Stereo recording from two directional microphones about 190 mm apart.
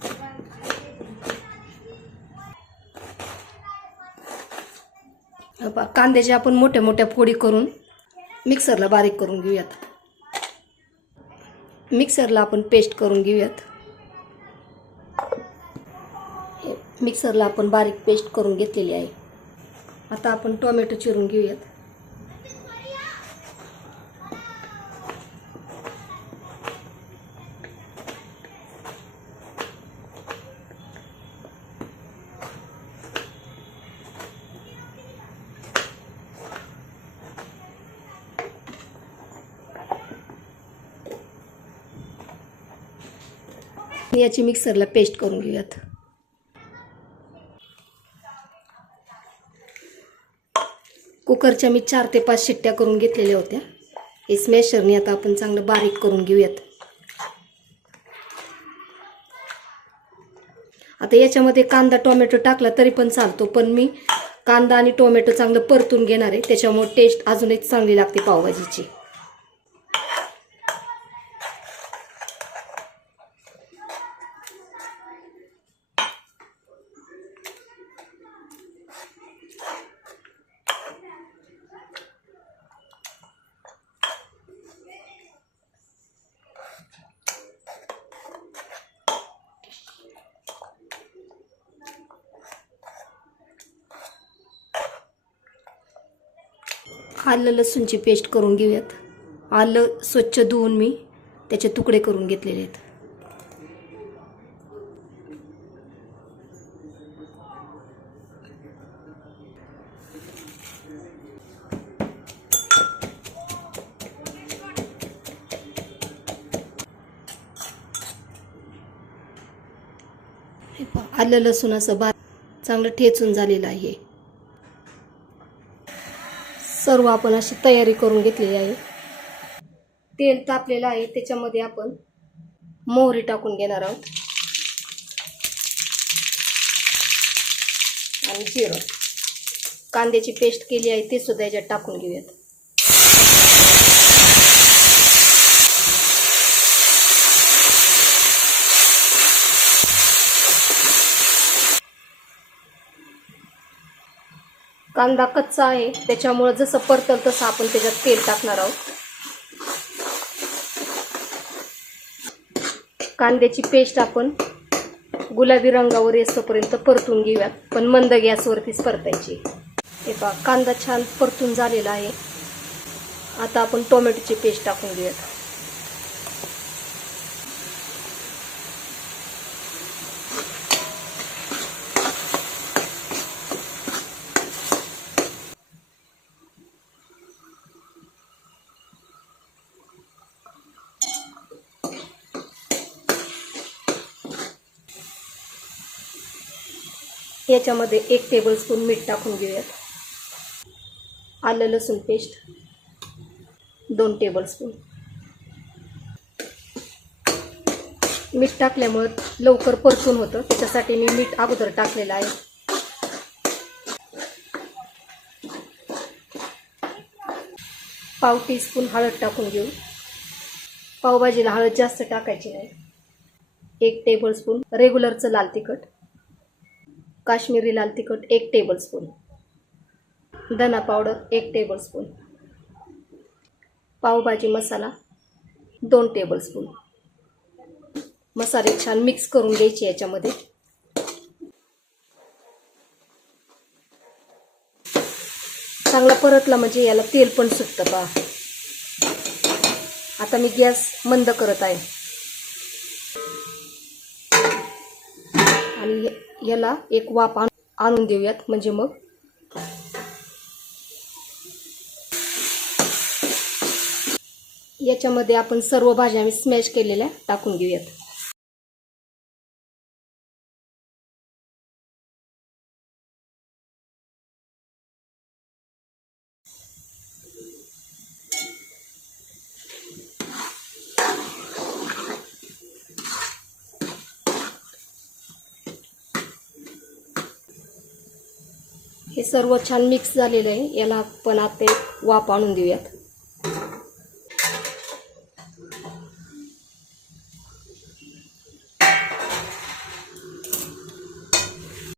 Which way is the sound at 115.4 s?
5° left (ahead or behind).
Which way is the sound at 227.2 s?
10° left (ahead or behind).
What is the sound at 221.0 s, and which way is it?
A woman's voice, 10° left (ahead or behind).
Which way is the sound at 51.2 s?
45° right (ahead or behind).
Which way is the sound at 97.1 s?
55° left (ahead or behind).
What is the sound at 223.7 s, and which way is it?
A woman's voice, 10° left (ahead or behind).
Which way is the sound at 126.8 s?
20° right (ahead or behind).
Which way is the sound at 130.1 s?
Centre (ahead or behind).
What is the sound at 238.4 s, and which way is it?
Speech, 20° left (ahead or behind).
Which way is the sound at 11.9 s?
50° left (ahead or behind).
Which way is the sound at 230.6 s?
5° left (ahead or behind).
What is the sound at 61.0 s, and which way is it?
A woman's voice, 50° right (ahead or behind).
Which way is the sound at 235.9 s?
20° left (ahead or behind).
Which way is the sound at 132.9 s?
Centre (ahead or behind).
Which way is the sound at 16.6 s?
20° left (ahead or behind).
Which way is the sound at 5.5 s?
60° left (ahead or behind).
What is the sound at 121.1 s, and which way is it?
A woman's voice, 40° right (ahead or behind).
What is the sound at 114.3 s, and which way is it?
Music, 5° left (ahead or behind).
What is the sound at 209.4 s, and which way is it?
A woman's voice, 15° left (ahead or behind).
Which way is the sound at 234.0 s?
10° left (ahead or behind).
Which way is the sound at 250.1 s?
15° left (ahead or behind).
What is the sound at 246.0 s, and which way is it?
Speech, 20° left (ahead or behind).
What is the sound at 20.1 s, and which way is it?
Speech, 60° left (ahead or behind).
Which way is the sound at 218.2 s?
10° left (ahead or behind).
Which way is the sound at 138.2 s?
5° left (ahead or behind).